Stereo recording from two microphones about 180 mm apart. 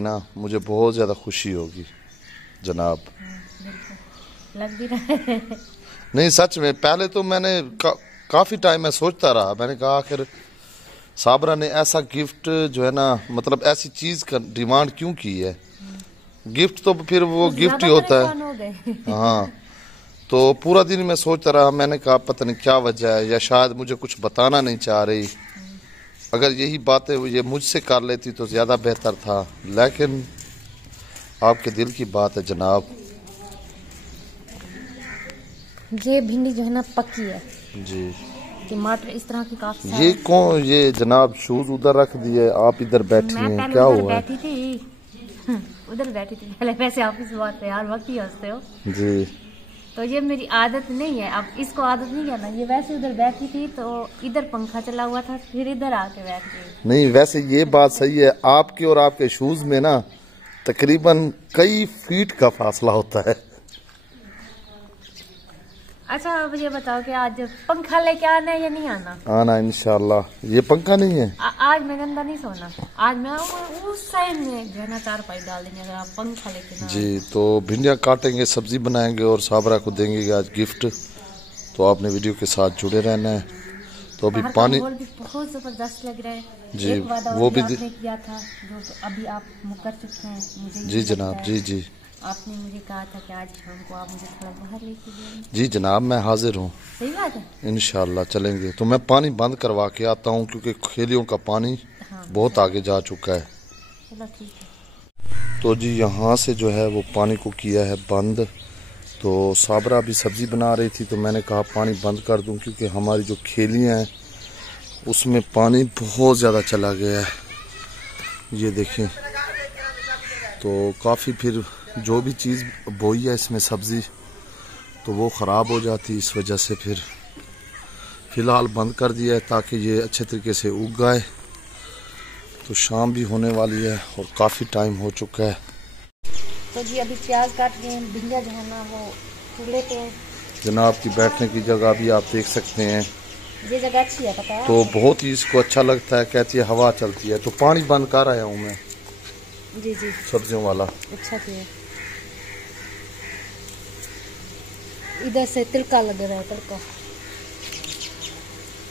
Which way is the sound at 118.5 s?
5° left (ahead or behind).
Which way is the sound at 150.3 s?
20° left (ahead or behind).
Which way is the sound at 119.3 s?
65° right (ahead or behind).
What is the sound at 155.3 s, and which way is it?
Speech, 50° right (ahead or behind).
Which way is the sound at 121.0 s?
10° left (ahead or behind).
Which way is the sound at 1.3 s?
5° right (ahead or behind).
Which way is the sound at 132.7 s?
5° left (ahead or behind).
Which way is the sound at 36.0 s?
20° right (ahead or behind).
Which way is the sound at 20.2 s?
Centre (ahead or behind).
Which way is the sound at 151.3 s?
50° right (ahead or behind).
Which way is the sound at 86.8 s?
Centre (ahead or behind).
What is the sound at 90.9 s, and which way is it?
Speech, 5° left (ahead or behind).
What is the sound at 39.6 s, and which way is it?
Speech, 10° left (ahead or behind).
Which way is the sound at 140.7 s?
15° left (ahead or behind).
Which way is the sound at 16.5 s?
Centre (ahead or behind).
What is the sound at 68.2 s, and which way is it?
Speech, 5° right (ahead or behind).